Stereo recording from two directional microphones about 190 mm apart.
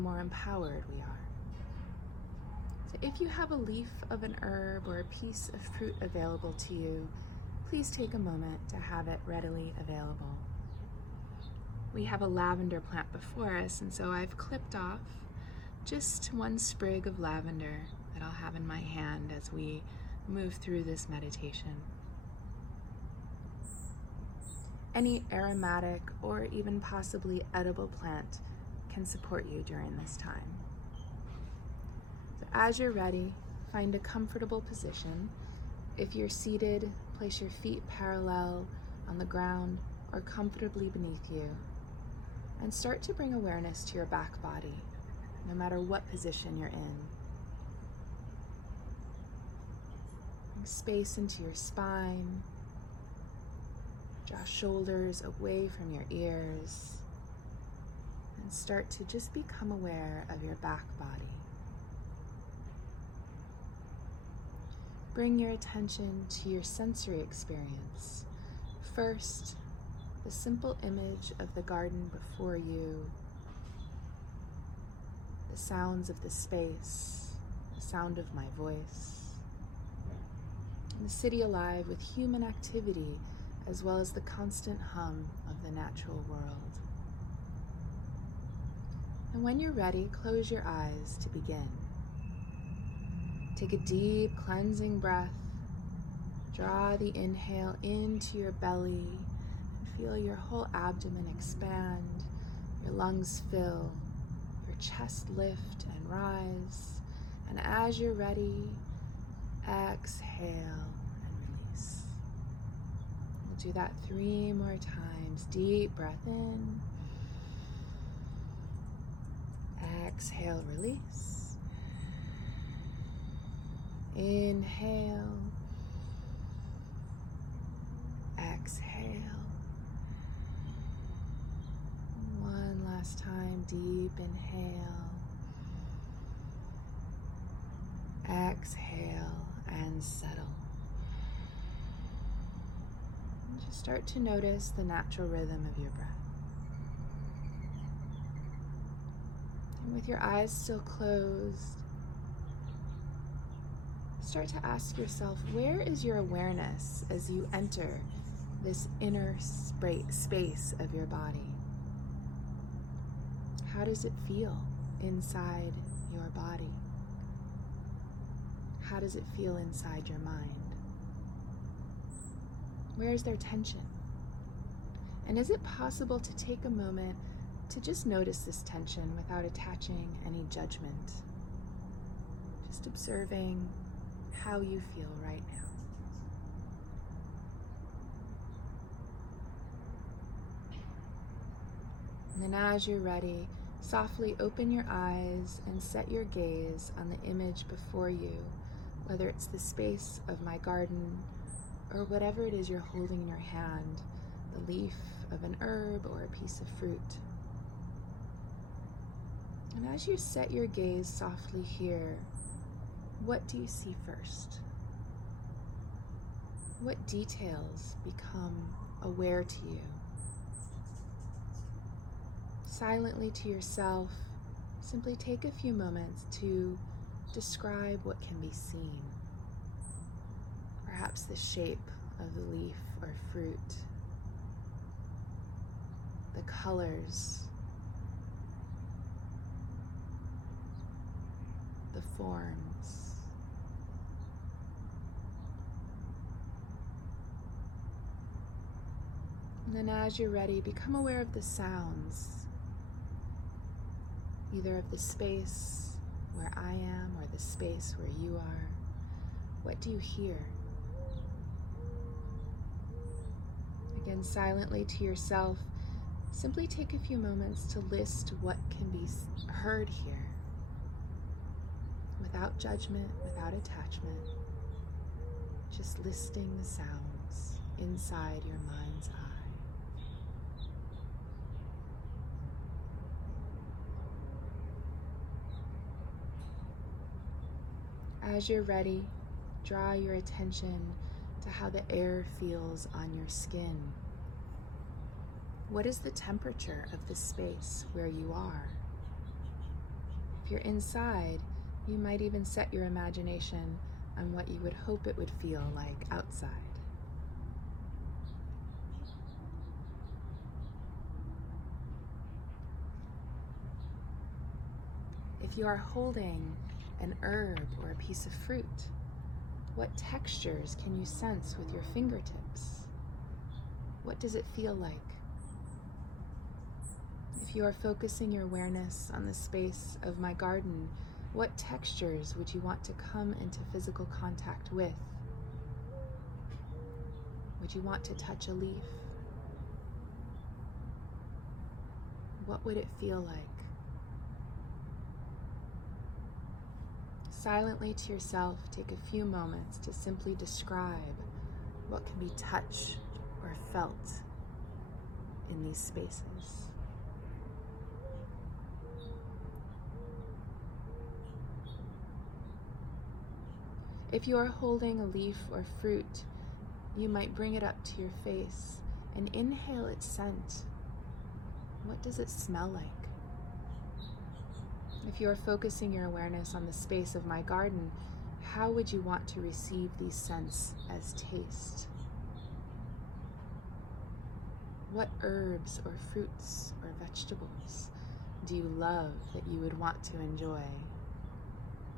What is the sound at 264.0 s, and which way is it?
A woman's voice, 20° left (ahead or behind).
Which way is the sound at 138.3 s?
15° left (ahead or behind).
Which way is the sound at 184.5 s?
15° left (ahead or behind).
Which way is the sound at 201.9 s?
20° left (ahead or behind).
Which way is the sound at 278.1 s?
15° left (ahead or behind).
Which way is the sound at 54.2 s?
20° left (ahead or behind).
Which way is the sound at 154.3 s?
20° left (ahead or behind).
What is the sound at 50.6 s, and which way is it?
A woman's voice, 20° left (ahead or behind).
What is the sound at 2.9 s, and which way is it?
A woman's voice, 20° left (ahead or behind).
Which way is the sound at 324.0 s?
20° left (ahead or behind).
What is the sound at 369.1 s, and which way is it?
A woman's voice, 20° left (ahead or behind).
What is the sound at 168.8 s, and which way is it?
Speech, 20° left (ahead or behind).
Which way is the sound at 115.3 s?
20° left (ahead or behind).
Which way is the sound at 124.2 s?
20° left (ahead or behind).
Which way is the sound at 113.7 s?
20° left (ahead or behind).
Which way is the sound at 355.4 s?
15° left (ahead or behind).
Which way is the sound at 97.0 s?
20° left (ahead or behind).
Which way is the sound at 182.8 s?
15° left (ahead or behind).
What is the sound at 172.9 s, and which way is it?
A woman's voice, 20° left (ahead or behind).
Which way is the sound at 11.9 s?
10° left (ahead or behind).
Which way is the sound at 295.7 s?
15° left (ahead or behind).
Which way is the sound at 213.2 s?
20° left (ahead or behind).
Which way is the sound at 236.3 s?
15° left (ahead or behind).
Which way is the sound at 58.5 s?
15° left (ahead or behind).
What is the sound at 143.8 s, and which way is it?
Speech, 20° left (ahead or behind).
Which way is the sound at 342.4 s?
20° left (ahead or behind).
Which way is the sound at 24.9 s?
15° left (ahead or behind).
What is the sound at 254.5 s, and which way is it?
A woman's voice, 20° left (ahead or behind).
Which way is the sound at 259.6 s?
20° left (ahead or behind).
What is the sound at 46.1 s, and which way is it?
A woman's voice, 10° left (ahead or behind).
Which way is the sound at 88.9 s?
20° left (ahead or behind).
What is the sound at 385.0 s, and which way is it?
Speech, 20° left (ahead or behind).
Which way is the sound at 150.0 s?
20° left (ahead or behind).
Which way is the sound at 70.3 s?
20° left (ahead or behind).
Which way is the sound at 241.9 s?
15° left (ahead or behind).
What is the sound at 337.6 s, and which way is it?
Speech, 20° left (ahead or behind).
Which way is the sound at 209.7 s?
20° left (ahead or behind).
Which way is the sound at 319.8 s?
20° left (ahead or behind).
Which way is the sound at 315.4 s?
15° left (ahead or behind).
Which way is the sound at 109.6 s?
20° left (ahead or behind).